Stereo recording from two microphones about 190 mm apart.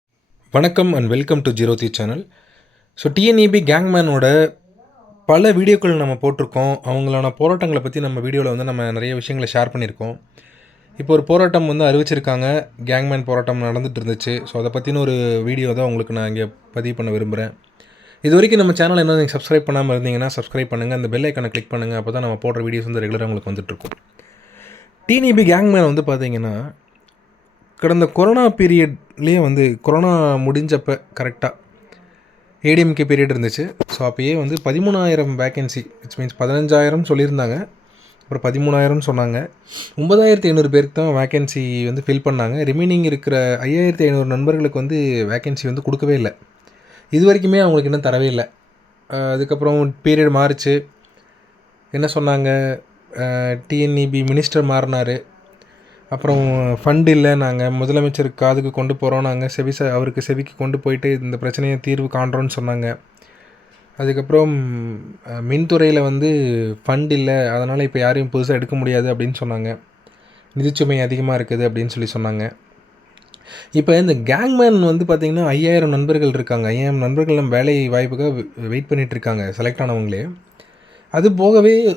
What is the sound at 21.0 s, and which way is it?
Speech, 55° right (ahead or behind).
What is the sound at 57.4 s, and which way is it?
Speech, 20° right (ahead or behind).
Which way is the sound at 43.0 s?
75° right (ahead or behind).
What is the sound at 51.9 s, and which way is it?
Speech, 25° right (ahead or behind).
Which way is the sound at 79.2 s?
20° right (ahead or behind).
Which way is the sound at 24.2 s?
10° left (ahead or behind).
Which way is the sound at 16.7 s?
55° right (ahead or behind).